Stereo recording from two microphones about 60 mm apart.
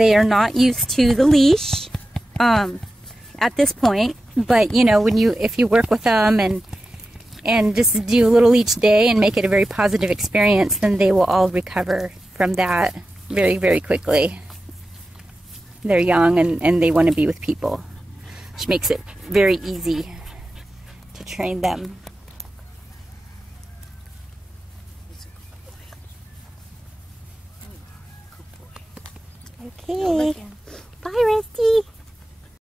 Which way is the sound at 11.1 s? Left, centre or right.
Centre.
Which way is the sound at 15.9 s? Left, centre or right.
Right.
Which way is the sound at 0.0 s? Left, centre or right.
Centre.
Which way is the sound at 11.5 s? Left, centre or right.
Centre.